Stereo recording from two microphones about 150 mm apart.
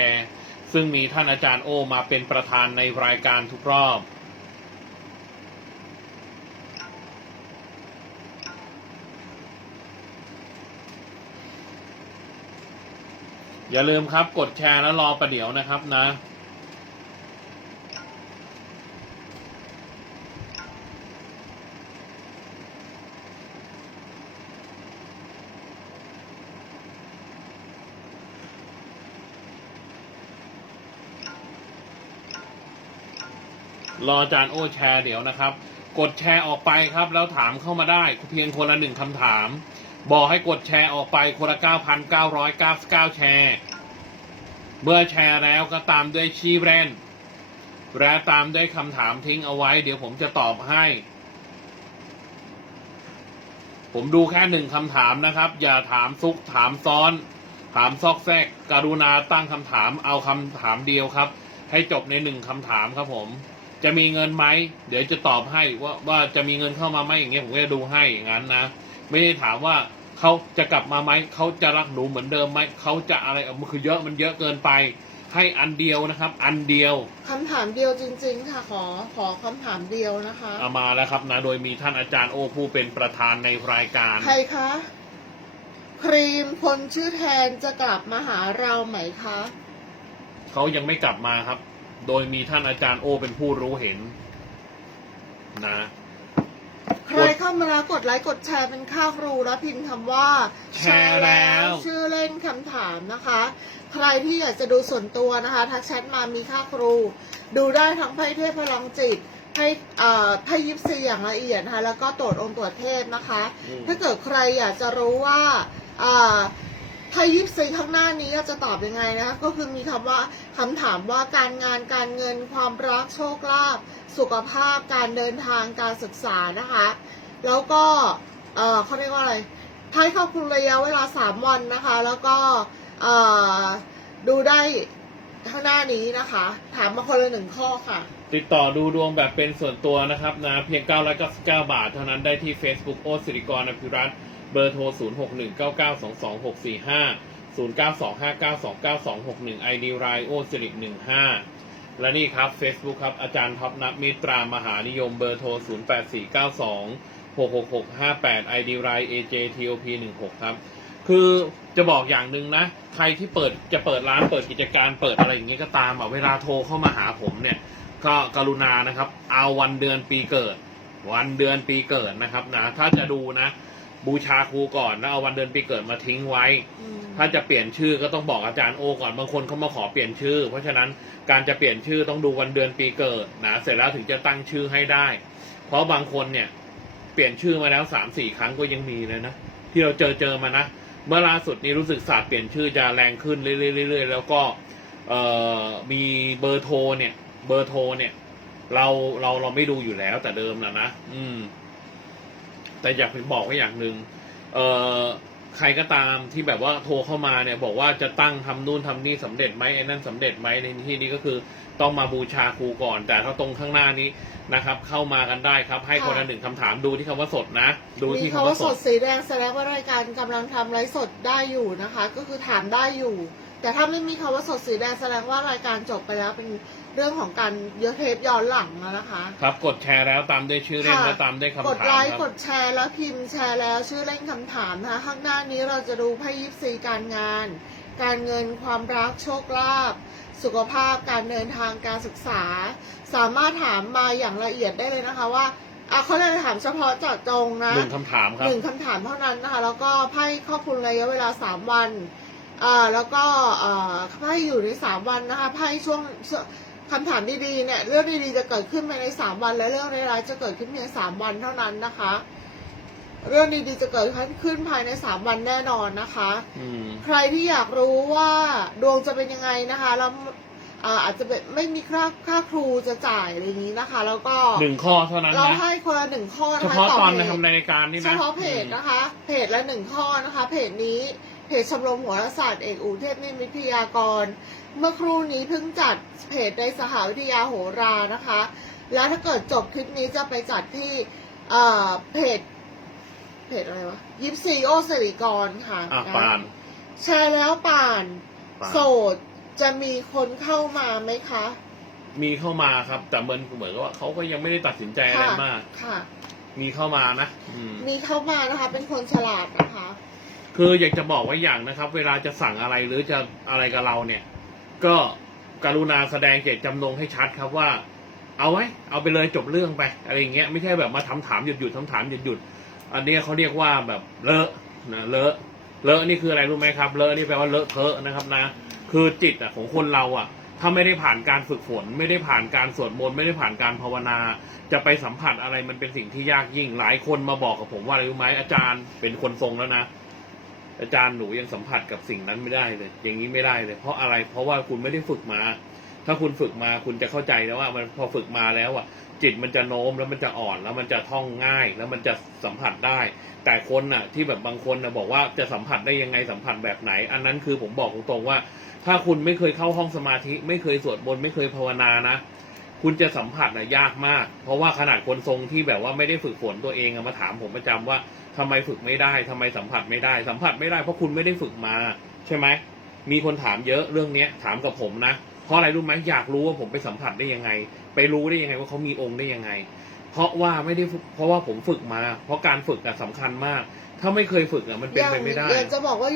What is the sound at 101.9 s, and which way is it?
A woman's voice, 25° left (ahead or behind).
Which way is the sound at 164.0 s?
45° right (ahead or behind).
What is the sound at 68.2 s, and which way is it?
A man's voice, 25° right (ahead or behind).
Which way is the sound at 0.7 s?
25° right (ahead or behind).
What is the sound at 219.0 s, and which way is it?
A woman's voice, 25° left (ahead or behind).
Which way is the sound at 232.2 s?
25° left (ahead or behind).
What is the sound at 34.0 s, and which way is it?
Speech, 30° right (ahead or behind).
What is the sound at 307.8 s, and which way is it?
Speech, 25° left (ahead or behind).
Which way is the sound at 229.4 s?
25° right (ahead or behind).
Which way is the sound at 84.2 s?
25° left (ahead or behind).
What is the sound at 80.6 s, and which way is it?
A man's voice, 25° right (ahead or behind).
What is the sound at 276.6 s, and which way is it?
A woman's voice, 25° right (ahead or behind).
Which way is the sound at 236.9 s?
25° left (ahead or behind).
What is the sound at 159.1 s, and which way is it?
Speech, 30° right (ahead or behind).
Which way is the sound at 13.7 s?
25° right (ahead or behind).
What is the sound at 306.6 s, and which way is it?
Speech, 20° right (ahead or behind).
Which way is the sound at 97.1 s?
20° left (ahead or behind).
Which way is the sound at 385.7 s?
25° left (ahead or behind).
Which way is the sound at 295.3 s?
25° left (ahead or behind).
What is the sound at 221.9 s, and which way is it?
A woman's voice, 25° left (ahead or behind).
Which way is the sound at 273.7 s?
25° left (ahead or behind).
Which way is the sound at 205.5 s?
20° right (ahead or behind).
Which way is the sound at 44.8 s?
25° right (ahead or behind).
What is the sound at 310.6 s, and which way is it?
Speech, 20° right (ahead or behind).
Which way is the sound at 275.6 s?
25° left (ahead or behind).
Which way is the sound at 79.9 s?
30° left (ahead or behind).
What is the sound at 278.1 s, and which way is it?
A woman's voice, 25° left (ahead or behind).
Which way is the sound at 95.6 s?
20° right (ahead or behind).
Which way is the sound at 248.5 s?
25° left (ahead or behind).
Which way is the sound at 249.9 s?
25° left (ahead or behind).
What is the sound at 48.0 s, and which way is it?
A man's voice, 25° right (ahead or behind).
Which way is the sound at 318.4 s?
20° right (ahead or behind).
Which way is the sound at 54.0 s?
25° right (ahead or behind).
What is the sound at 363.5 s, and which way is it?
Speech, 20° right (ahead or behind).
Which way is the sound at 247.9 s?
25° right (ahead or behind).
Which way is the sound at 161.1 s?
20° right (ahead or behind).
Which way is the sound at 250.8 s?
25° left (ahead or behind).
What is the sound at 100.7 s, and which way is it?
Speech, 25° right (ahead or behind).